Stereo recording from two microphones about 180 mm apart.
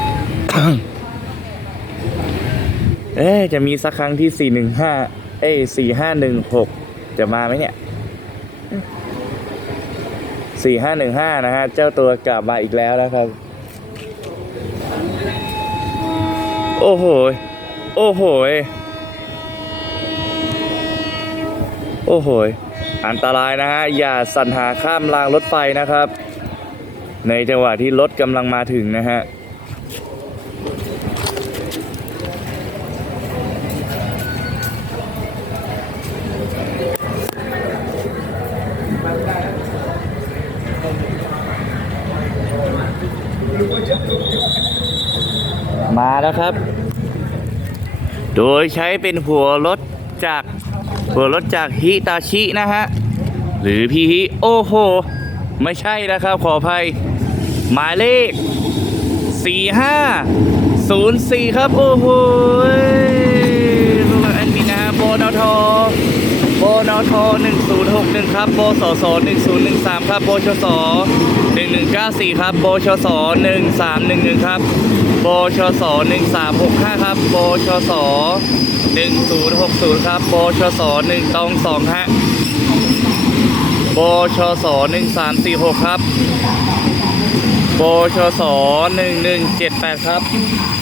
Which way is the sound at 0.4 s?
Centre (ahead or behind).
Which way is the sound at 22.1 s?
5° left (ahead or behind).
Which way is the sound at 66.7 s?
15° right (ahead or behind).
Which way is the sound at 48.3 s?
5° right (ahead or behind).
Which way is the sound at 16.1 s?
10° right (ahead or behind).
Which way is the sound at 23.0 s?
10° left (ahead or behind).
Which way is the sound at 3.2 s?
5° left (ahead or behind).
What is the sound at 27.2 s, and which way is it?
Speech, 15° left (ahead or behind).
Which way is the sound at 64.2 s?
5° left (ahead or behind).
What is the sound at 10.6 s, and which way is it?
Speech, 20° left (ahead or behind).